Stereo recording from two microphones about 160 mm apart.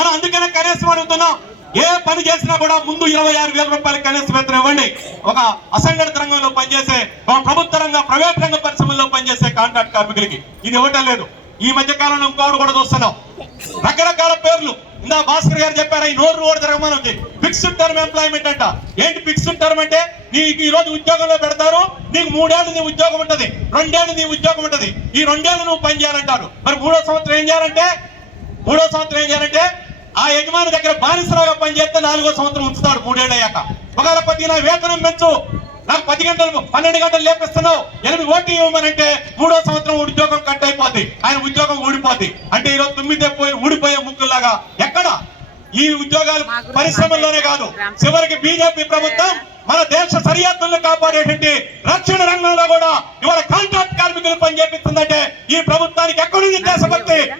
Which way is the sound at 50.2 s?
45° left (ahead or behind).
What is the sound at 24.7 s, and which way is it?
A man's voice, 40° left (ahead or behind).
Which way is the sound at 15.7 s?
45° left (ahead or behind).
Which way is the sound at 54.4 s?
45° left (ahead or behind).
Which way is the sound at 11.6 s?
15° left (ahead or behind).